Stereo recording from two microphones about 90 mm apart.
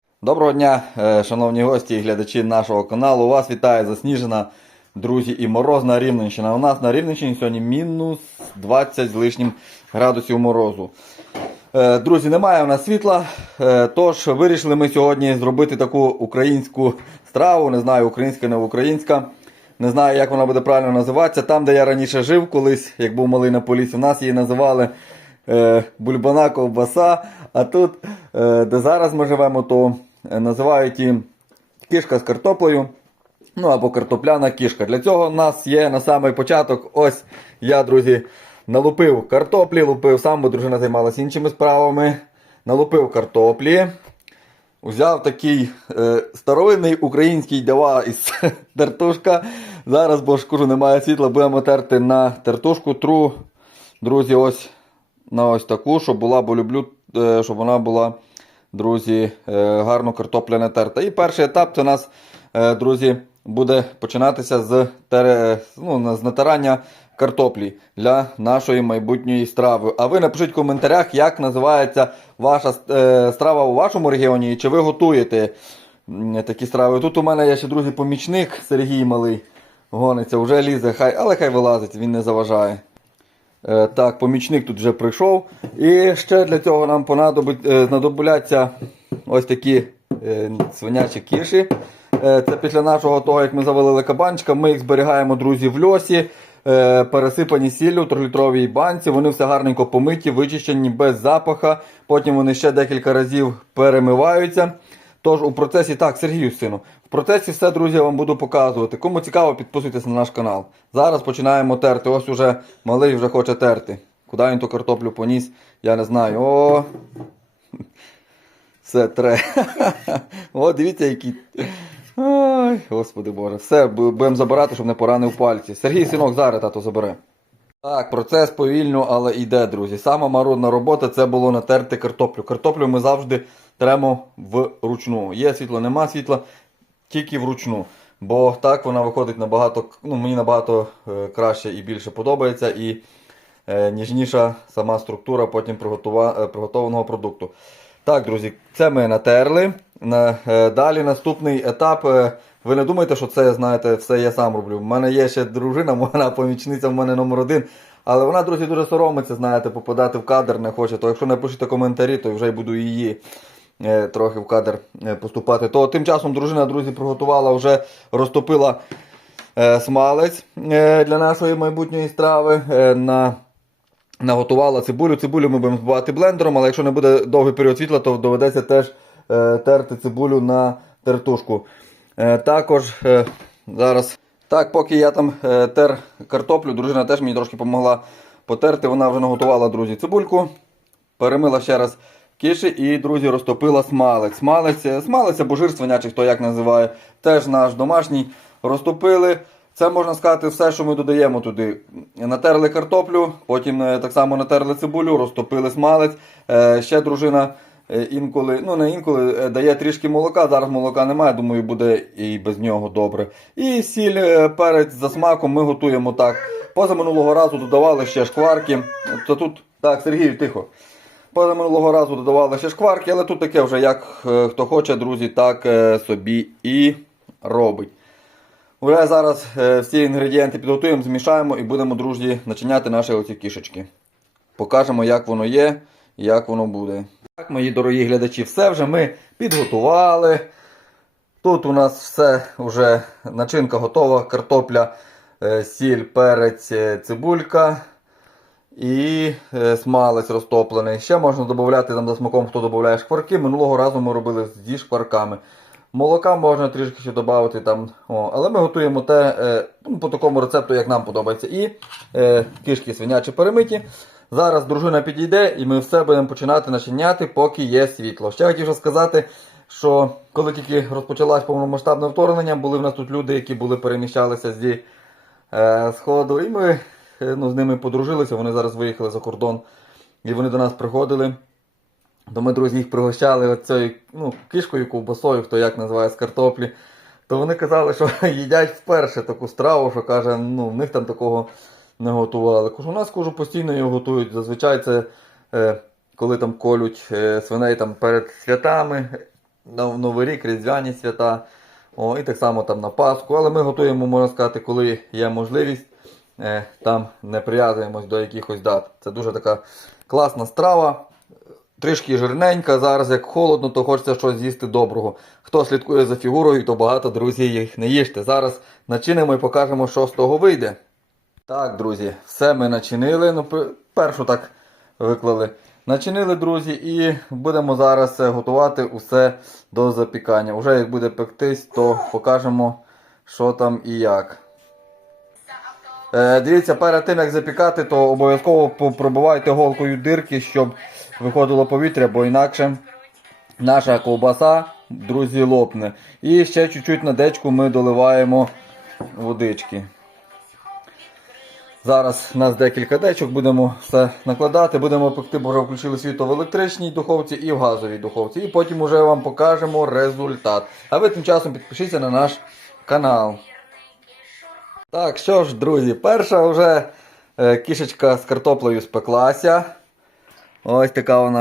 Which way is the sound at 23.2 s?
15° right (ahead or behind).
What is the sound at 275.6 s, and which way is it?
Speech, 15° right (ahead or behind).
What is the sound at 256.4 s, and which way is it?
A man's voice, 60° right (ahead or behind).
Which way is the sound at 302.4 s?
55° right (ahead or behind).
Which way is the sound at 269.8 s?
70° right (ahead or behind).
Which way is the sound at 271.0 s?
55° right (ahead or behind).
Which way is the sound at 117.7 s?
10° right (ahead or behind).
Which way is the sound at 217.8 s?
5° right (ahead or behind).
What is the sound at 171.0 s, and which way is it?
Speech, 35° left (ahead or behind).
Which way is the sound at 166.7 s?
15° left (ahead or behind).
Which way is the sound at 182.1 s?
20° left (ahead or behind).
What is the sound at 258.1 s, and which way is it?
Speech, 15° right (ahead or behind).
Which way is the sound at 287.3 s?
20° right (ahead or behind).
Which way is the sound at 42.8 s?
15° right (ahead or behind).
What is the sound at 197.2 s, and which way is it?
Speech, 10° right (ahead or behind).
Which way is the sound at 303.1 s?
20° right (ahead or behind).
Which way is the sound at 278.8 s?
75° right (ahead or behind).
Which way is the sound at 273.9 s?
70° right (ahead or behind).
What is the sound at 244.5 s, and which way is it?
Speech, 5° right (ahead or behind).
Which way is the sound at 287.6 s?
35° right (ahead or behind).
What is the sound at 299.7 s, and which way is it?
Speech, 90° right.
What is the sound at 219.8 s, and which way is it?
Speech, 20° left (ahead or behind).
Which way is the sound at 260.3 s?
60° right (ahead or behind).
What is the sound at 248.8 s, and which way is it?
Speech, 10° right (ahead or behind).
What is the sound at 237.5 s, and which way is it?
Speech, 15° right (ahead or behind).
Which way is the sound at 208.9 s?
15° right (ahead or behind).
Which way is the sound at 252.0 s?
60° right (ahead or behind).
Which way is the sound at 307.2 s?
45° right (ahead or behind).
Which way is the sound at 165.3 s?
25° left (ahead or behind).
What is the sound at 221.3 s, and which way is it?
Speech, 25° right (ahead or behind).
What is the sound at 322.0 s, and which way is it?
Speech, 5° right (ahead or behind).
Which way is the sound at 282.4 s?
55° right (ahead or behind).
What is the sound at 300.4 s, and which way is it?
Speech, 10° left (ahead or behind).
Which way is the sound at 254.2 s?
50° right (ahead or behind).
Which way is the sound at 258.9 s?
55° right (ahead or behind).